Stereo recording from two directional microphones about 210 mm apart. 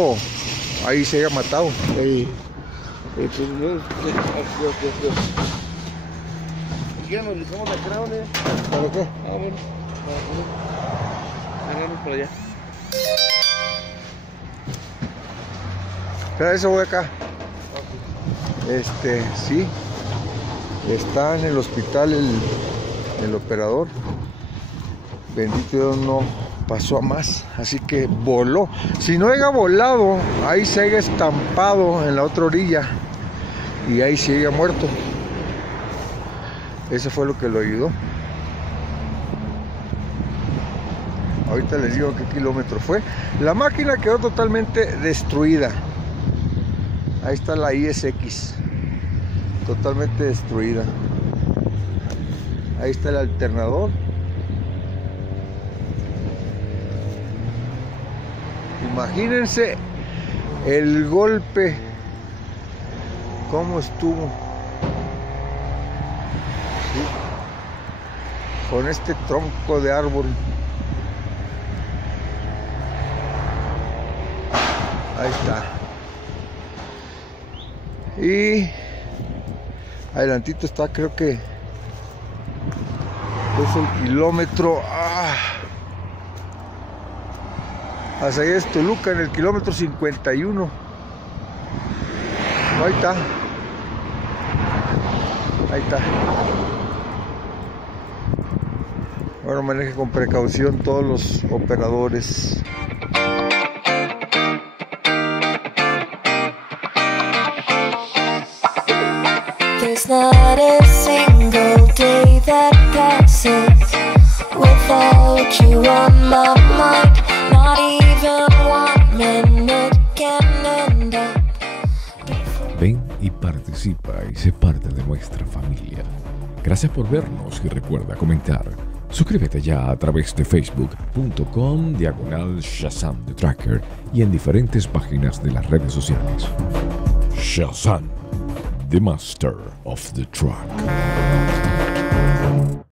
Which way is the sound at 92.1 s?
60° left (ahead or behind).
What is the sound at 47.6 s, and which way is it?
Speech, 5° left (ahead or behind).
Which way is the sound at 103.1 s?
Centre (ahead or behind).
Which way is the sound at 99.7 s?
5° left (ahead or behind).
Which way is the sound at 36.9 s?
20° left (ahead or behind).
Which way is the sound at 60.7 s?
20° left (ahead or behind).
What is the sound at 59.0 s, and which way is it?
Speech, 5° left (ahead or behind).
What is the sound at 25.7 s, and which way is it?
Speech, 25° left (ahead or behind).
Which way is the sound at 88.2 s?
15° left (ahead or behind).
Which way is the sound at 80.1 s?
20° left (ahead or behind).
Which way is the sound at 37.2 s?
10° left (ahead or behind).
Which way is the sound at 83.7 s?
30° left (ahead or behind).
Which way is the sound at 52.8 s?
Centre (ahead or behind).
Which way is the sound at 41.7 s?
20° left (ahead or behind).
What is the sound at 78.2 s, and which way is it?
Speech, 10° left (ahead or behind).